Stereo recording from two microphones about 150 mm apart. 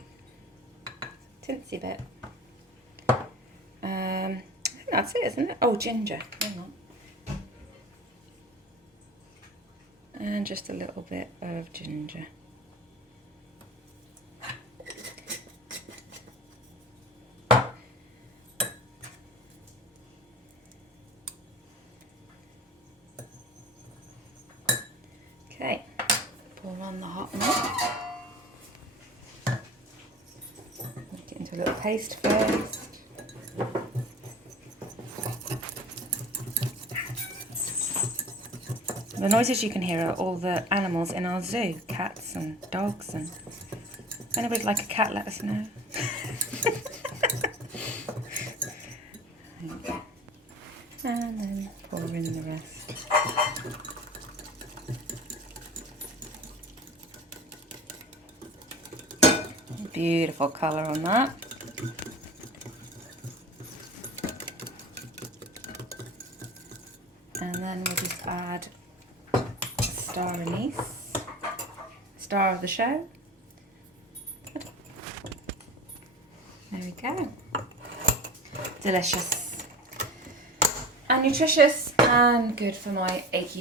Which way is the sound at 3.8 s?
90° right.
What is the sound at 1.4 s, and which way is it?
Speech, 90° right.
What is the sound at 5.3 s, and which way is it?
A woman's voice, 85° right.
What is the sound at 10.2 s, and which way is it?
Speech, 70° right (ahead or behind).